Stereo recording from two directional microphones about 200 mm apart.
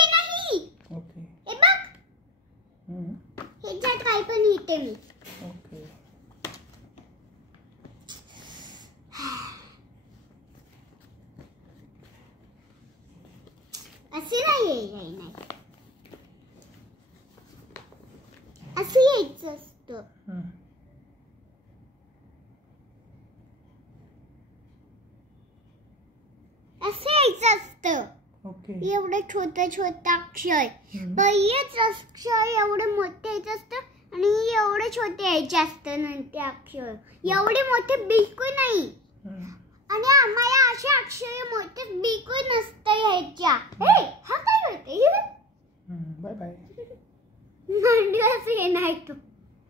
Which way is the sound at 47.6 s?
15° right (ahead or behind).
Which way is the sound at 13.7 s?
20° right (ahead or behind).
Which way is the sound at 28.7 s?
40° right (ahead or behind).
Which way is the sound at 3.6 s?
20° right (ahead or behind).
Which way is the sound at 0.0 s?
25° right (ahead or behind).